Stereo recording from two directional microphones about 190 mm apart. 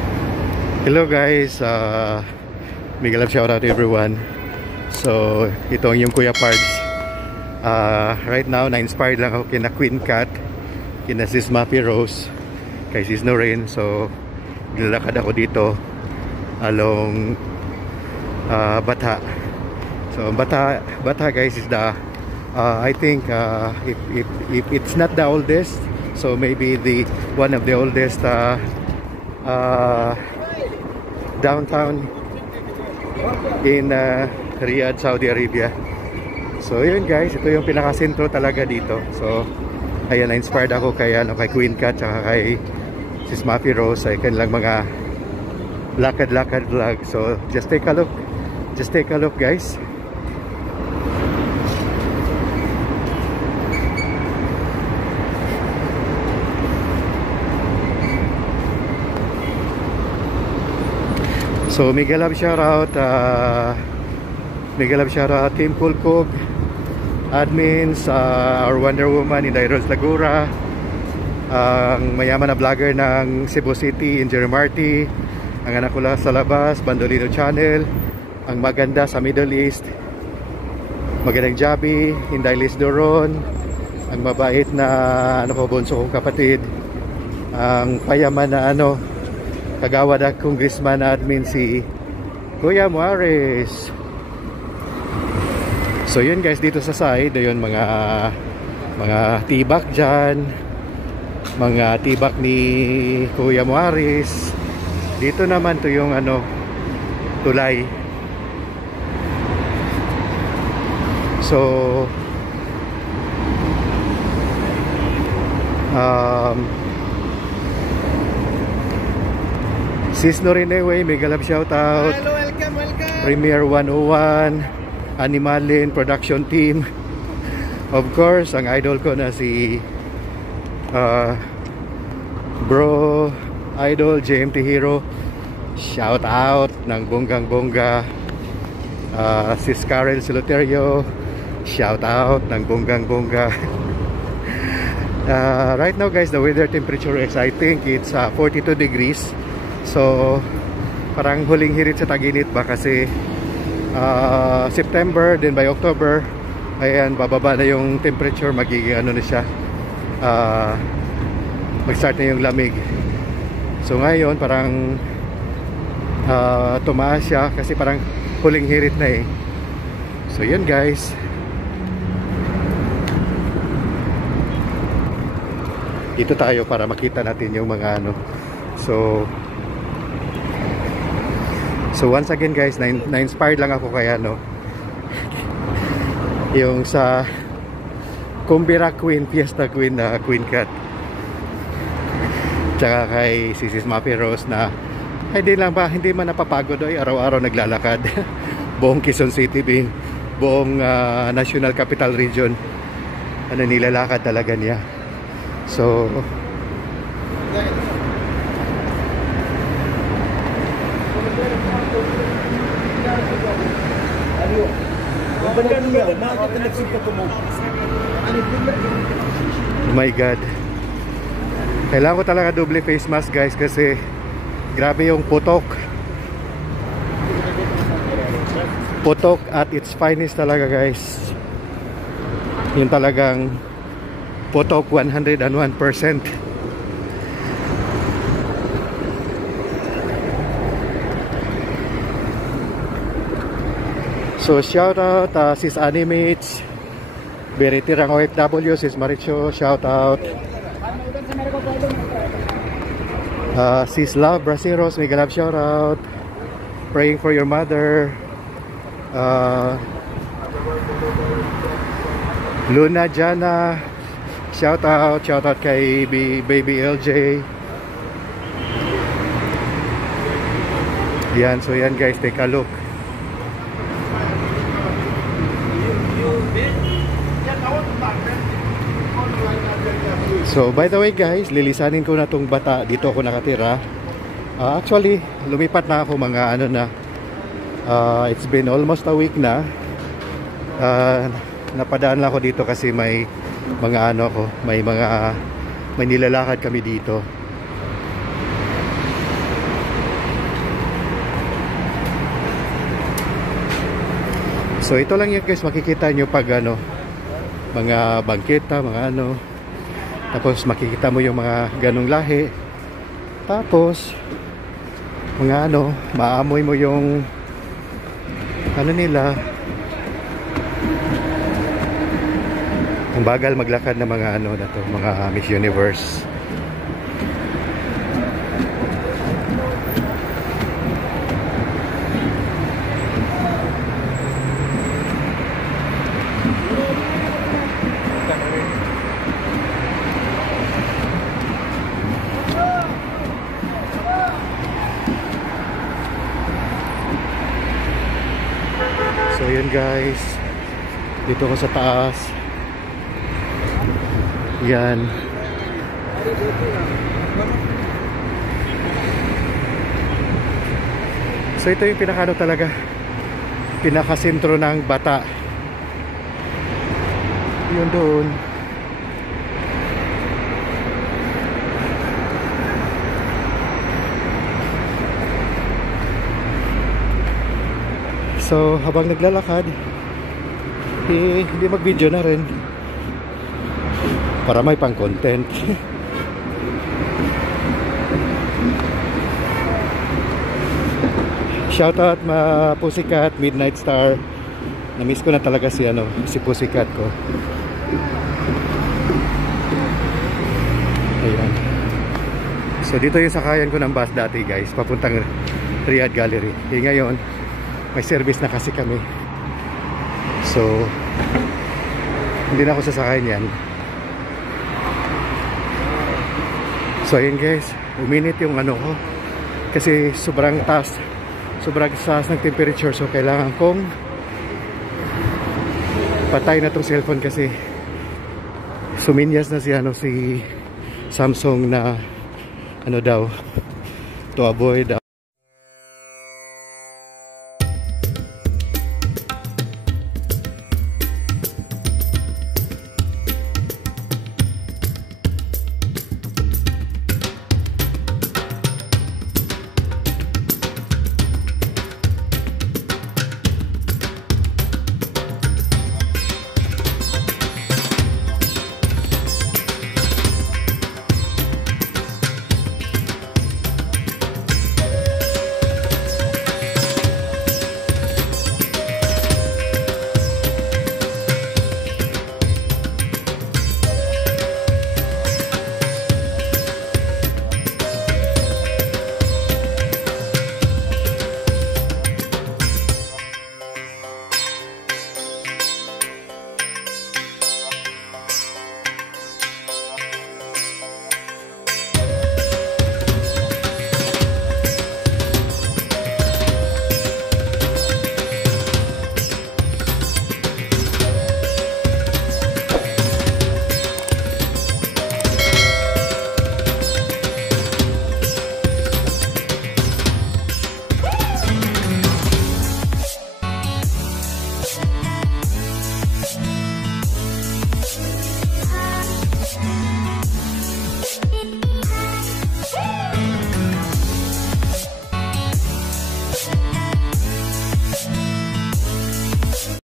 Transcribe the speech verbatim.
Hello guys, uh, big love shout out to everyone. So ito ang yung Kuya Pards. uh, Right now na-inspired lang ako kina Queen Cat, kina Sis Mappy Rose, kay Sis Noreen. So nilalakad ako dito along uh, Bata. So Bata, Bata guys is the uh, I think uh, if, if, if it's not the oldest, so maybe the one of the oldest uh, uh, downtown in uh, Riyadh, Saudi Arabia. So yun guys, ito yung pinaka-sentro talaga dito. So ayan, na-inspired ako kay, ano, kay Queen Cat at kay Sis Mappy Rose ay kanilang mga lakad-lakad vlog. So just take a look, just take a look guys. So mega love shoutout, uh, mega love shoutout Team Kulkog, admins, uh, our Wonder Woman in Dairos Lagura, ang uh, mayaman na vlogger ng Cebu City, Injury Marty, ang anak ko lang sa labas, Bandolino Channel, ang maganda sa Middle East, magandang Jabi, Inday Liz Doron, ang mabait na ano ko, bunso kong kapatid, ang payaman na ano, kagawad at congressman na admin si Kuya Muares. So yun guys, dito sa side yun mga mga tibak dyan, mga tibak ni Kuya Muares. Dito naman to yung ano, tulay. So um Sis Noreen Way, mega love shout out. Hello, welcome, welcome. Premier one oh one, Animalin production team. Of course, ang idol ko na si uh, Bro Idol J M T Hero. Shout out ng bonggang bongga. Uh, Sis Karel Siloterio. Shout out ng bonggang bongga. uh, right now guys, the weather temperature is, I think it's uh, forty-two degrees. So parang huling hirit sa tag-init ba kasi uh, September, then by October ayan, bababa na yung temperature, magiging ano na siya, uh, mag-start na yung lamig. So ngayon parang uh, tumaas siya kasi parang huling hirit na eh. So yun guys. Dito tayo para makita natin yung mga ano. So So once again guys, na-inspired lang ako kaya no, yung sa Kumbira Queen, Fiesta Queen na uh, Queen Cat, tsaka kay Sis Mappy Rose na hindi lang ba, hindi man napapagod ay araw-araw naglalakad buong Quezon City, buong uh, National Capital Region, ano, nilalakad talaga niya. So oh my god, kailangan ko talaga double face mask guys kasi grabe yung putok putok at its finest talaga guys. Yung talagang putok one hundred one percent. So shout out uh, Sis Animates, Beritirang O F W, Sis Maricho, shout out uh, Sis Love Brasiros, mega love shout out. Praying for your mother, uh, Luna Jana, shout out, shout out kay Baby L J, Yan, so yan guys, take a look. So by the way guys, lilisanin ko na tong bata. Dito ako nakatira. uh, Actually, lumipat na ako mga ano na uh, it's been almost a week na. uh, Napadaan lang ako dito kasi may mga ano ako, may mga may nilalakad kami dito. So ito lang yan guys, makikita nyo pag ano, mga bangketa, mga ano. Tapos makikita mo yung mga ganong lahi. Tapos mga ano, maamoy mo yung ano nila. Ang bagal maglakad ng mga ano na to, mga Miss Universe. So yun guys, dito ko sa taas. Yan. So ito yung pinakano talaga, pinakasentro ng Bata. Yun doon. So habang naglalakad, eh, hindi mag-video na rin para may pang content. Shoutout ma Pussycat, Midnight Star. Na-miss ko na talaga si ano, si Pussycat ko. Ayan. So dito yung sakayan ko ng bus dati guys, papuntang Riyadh Gallery. Eh ngayon, may service na kasi kami. So hindi na ako sasakayan yan. So ayun guys, uminit yung ano ko kasi sobrang taas, sobrang taas ng temperature. So kailangan kong patay na tong cellphone kasi suminyas na si ano si Samsung na ano daw, to avoid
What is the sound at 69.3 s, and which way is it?
Speech, 15° left (ahead or behind).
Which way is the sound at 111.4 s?
25° left (ahead or behind).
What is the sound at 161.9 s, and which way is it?
Speech, 20° left (ahead or behind).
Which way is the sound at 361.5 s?
15° left (ahead or behind).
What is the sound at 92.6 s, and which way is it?
Speech, 15° left (ahead or behind).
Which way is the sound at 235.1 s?
20° left (ahead or behind).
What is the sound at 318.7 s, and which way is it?
A man's voice, 15° left (ahead or behind).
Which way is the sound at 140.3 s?
20° left (ahead or behind).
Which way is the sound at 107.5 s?
15° left (ahead or behind).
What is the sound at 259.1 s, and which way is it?
Speech, 15° left (ahead or behind).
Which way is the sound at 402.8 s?
15° left (ahead or behind).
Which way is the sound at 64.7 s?
15° left (ahead or behind).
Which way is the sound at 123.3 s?
20° left (ahead or behind).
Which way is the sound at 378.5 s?
30° left (ahead or behind).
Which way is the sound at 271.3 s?
15° left (ahead or behind).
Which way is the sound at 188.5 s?
25° left (ahead or behind).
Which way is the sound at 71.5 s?
15° left (ahead or behind).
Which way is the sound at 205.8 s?
20° left (ahead or behind).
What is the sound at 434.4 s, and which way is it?
Speech, 35° left (ahead or behind).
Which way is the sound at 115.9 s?
20° left (ahead or behind).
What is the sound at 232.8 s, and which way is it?
Speech, 25° left (ahead or behind).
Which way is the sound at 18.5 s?
10° left (ahead or behind).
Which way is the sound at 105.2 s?
10° left (ahead or behind).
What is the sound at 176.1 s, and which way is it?
Speech, 30° left (ahead or behind).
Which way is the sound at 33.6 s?
15° left (ahead or behind).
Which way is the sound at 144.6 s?
15° left (ahead or behind).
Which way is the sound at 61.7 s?
20° left (ahead or behind).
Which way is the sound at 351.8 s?
30° left (ahead or behind).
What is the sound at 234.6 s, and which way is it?
Speech, 35° left (ahead or behind).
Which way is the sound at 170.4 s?
20° left (ahead or behind).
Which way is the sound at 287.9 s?
25° left (ahead or behind).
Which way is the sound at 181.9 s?
15° left (ahead or behind).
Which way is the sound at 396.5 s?
20° left (ahead or behind).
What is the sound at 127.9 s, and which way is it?
Speech, 25° left (ahead or behind).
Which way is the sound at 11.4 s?
25° left (ahead or behind).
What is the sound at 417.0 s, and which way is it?
Speech, 15° left (ahead or behind).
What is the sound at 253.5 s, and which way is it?
Speech, 20° left (ahead or behind).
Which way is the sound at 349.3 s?
15° left (ahead or behind).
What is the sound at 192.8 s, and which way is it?
Speech, 25° left (ahead or behind).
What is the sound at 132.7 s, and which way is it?
Speech, 20° left (ahead or behind).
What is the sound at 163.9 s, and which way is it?
Speech, 20° left (ahead or behind).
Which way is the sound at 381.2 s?
30° left (ahead or behind).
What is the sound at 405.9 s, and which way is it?
Speech, 20° left (ahead or behind).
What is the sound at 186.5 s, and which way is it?
Speech, 25° left (ahead or behind).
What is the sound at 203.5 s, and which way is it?
Speech, 15° left (ahead or behind).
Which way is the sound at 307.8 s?
25° left (ahead or behind).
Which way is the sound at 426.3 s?
20° left (ahead or behind).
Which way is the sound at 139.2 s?
20° left (ahead or behind).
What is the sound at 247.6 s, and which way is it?
Speech, 30° left (ahead or behind).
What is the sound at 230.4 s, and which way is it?
Speech, 20° left (ahead or behind).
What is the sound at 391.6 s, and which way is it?
Speech, 30° left (ahead or behind).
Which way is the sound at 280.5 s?
20° left (ahead or behind).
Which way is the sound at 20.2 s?
15° left (ahead or behind).